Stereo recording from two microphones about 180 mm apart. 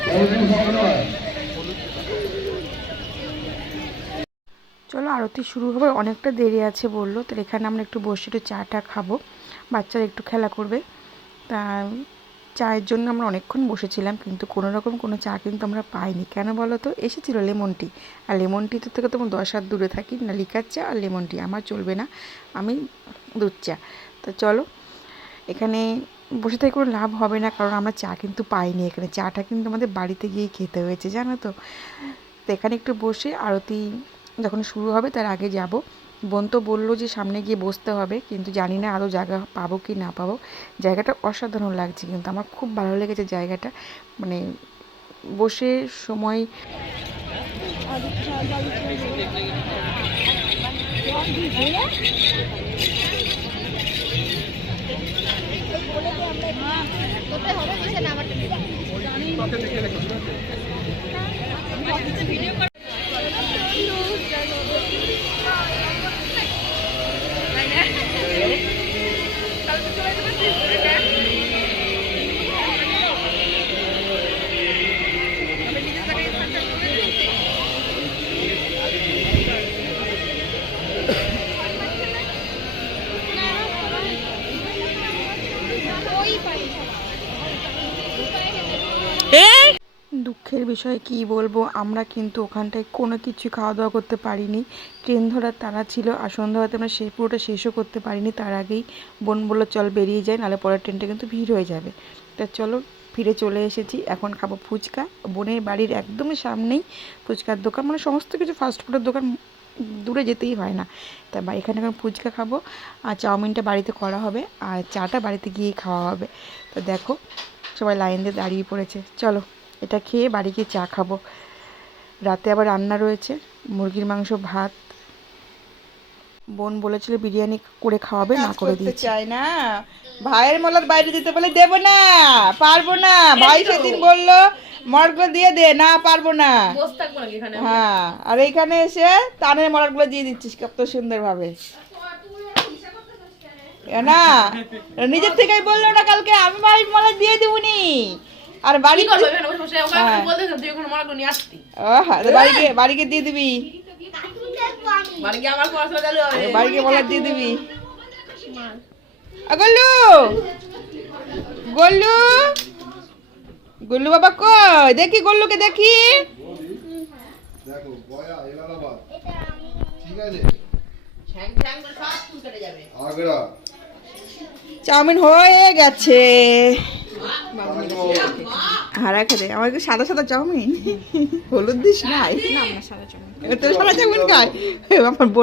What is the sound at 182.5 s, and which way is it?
A woman's voice, 55° left (ahead or behind).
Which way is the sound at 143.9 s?
35° right (ahead or behind).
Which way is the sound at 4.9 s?
10° right (ahead or behind).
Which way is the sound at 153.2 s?
35° right (ahead or behind).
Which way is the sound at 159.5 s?
40° right (ahead or behind).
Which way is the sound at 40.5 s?
10° right (ahead or behind).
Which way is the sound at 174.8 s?
35° left (ahead or behind).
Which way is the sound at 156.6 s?
40° right (ahead or behind).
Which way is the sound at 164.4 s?
35° right (ahead or behind).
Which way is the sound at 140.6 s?
25° right (ahead or behind).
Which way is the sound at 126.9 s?
15° right (ahead or behind).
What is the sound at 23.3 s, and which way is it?
Speech, centre (ahead or behind).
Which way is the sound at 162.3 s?
35° right (ahead or behind).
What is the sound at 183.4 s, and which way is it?
Speech, 25° left (ahead or behind).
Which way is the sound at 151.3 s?
35° right (ahead or behind).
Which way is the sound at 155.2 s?
5° right (ahead or behind).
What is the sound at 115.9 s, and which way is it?
Speech, centre (ahead or behind).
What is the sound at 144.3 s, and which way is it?
Speech, 20° right (ahead or behind).